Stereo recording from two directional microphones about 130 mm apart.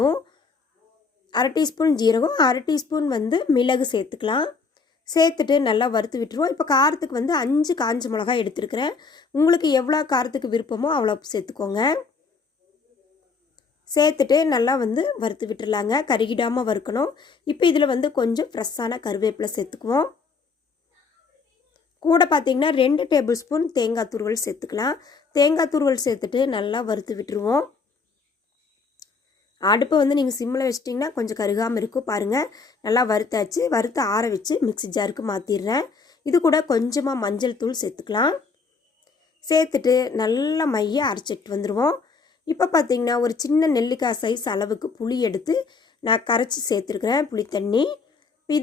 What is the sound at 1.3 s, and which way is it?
Speech, 35° left (ahead or behind).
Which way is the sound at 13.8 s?
30° left (ahead or behind).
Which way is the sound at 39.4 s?
30° left (ahead or behind).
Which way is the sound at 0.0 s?
35° left (ahead or behind).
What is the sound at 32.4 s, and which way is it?
A woman's voice, 30° left (ahead or behind).